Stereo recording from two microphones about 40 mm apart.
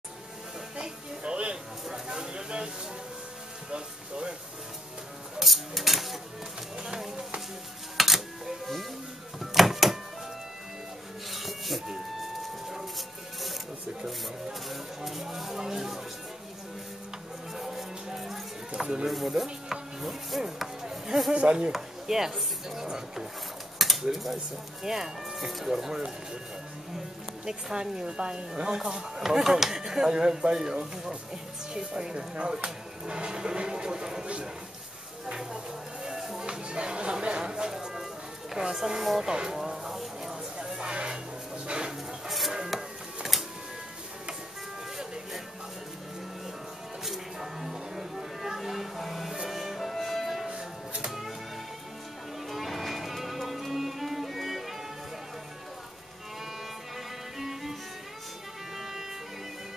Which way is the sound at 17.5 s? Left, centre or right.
Centre.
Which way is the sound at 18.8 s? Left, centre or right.
Centre.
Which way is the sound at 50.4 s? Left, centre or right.
Centre.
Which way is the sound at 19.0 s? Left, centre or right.
Centre.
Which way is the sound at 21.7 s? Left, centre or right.
Centre.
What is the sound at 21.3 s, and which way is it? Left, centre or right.
Speech, right.